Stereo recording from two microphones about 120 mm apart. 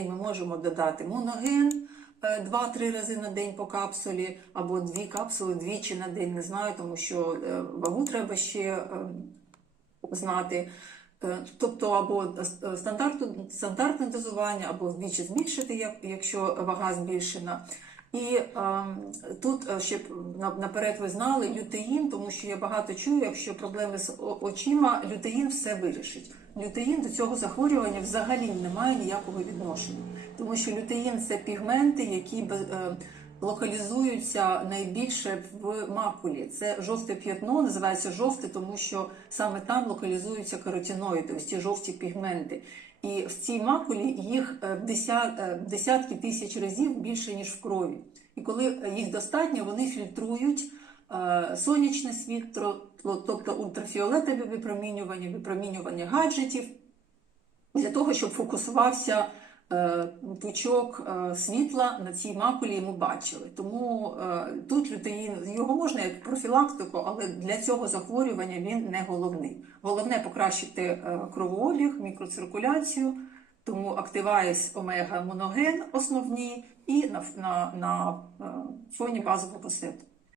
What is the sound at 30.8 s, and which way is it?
A woman's voice, 30° right (ahead or behind).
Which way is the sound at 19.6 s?
30° right (ahead or behind).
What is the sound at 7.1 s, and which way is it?
Speech, 15° right (ahead or behind).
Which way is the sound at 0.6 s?
30° right (ahead or behind).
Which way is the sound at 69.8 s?
20° right (ahead or behind).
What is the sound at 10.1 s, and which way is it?
Speech, 15° right (ahead or behind).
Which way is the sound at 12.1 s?
15° right (ahead or behind).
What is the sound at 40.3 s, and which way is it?
Speech, 25° right (ahead or behind).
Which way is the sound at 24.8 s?
30° right (ahead or behind).